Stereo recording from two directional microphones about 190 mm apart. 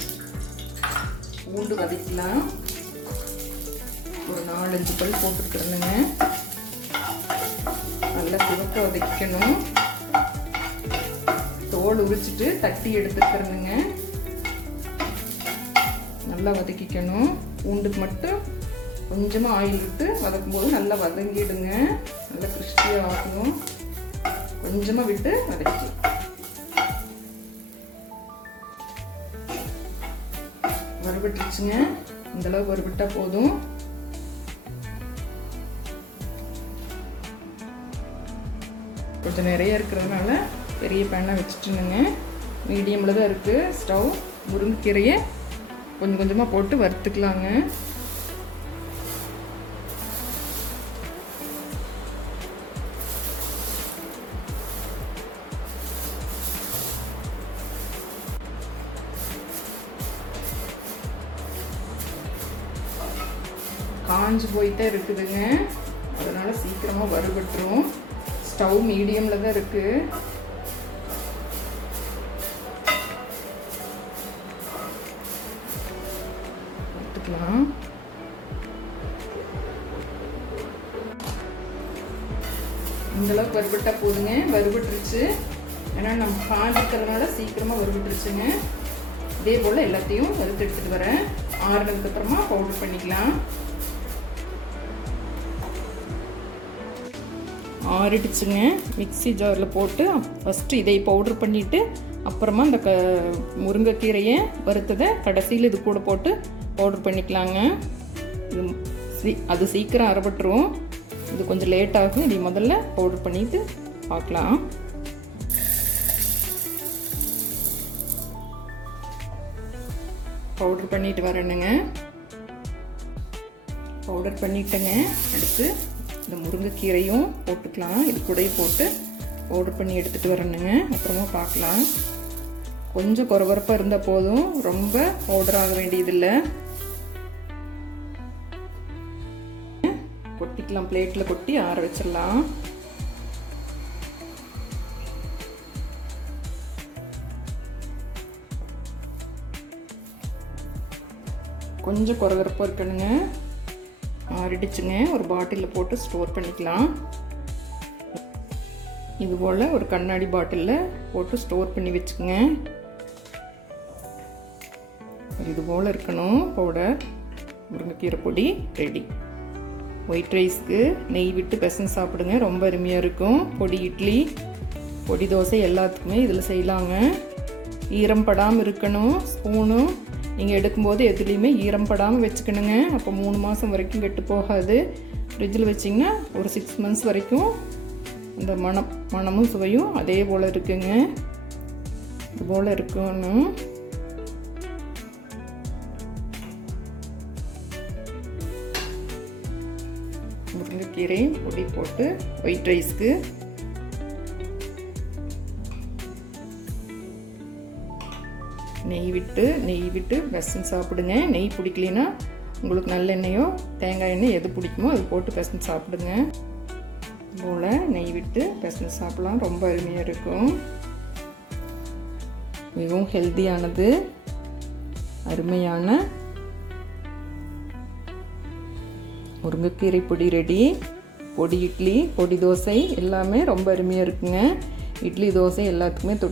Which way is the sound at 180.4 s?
35° right (ahead or behind).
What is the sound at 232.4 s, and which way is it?
Speech, 30° right (ahead or behind).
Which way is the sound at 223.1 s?
35° right (ahead or behind).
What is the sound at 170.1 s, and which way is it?
Speech, 40° right (ahead or behind).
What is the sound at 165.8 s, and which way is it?
Speech, 35° right (ahead or behind).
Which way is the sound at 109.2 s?
40° right (ahead or behind).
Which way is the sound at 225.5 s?
25° right (ahead or behind).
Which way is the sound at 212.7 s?
35° right (ahead or behind).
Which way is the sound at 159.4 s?
40° right (ahead or behind).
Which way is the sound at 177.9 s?
35° right (ahead or behind).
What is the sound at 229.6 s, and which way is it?
Speech, 30° right (ahead or behind).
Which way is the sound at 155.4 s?
35° right (ahead or behind).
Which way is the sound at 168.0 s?
40° right (ahead or behind).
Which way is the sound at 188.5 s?
35° right (ahead or behind).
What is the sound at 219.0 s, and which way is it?
Speech, 40° right (ahead or behind).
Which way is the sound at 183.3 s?
35° right (ahead or behind).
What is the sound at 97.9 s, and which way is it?
Speech, 40° right (ahead or behind).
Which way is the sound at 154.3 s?
40° right (ahead or behind).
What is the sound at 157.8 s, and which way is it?
Music, centre (ahead or behind).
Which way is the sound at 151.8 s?
40° right (ahead or behind).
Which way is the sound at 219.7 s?
Centre (ahead or behind).